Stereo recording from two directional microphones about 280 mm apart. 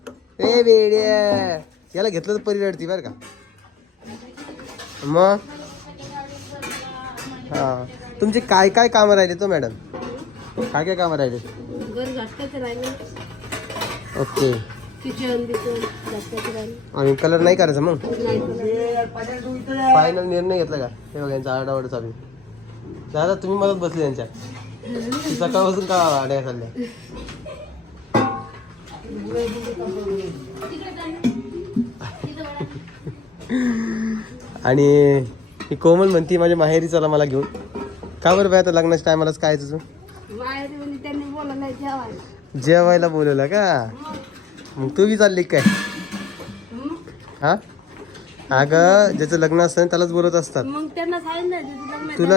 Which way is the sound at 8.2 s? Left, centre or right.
Centre.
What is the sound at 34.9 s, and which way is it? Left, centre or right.
A man's voice, right.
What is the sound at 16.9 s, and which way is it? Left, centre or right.
A man's voice, centre.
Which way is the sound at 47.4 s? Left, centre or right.
Centre.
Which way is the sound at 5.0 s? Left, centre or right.
Centre.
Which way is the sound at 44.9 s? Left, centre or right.
Centre.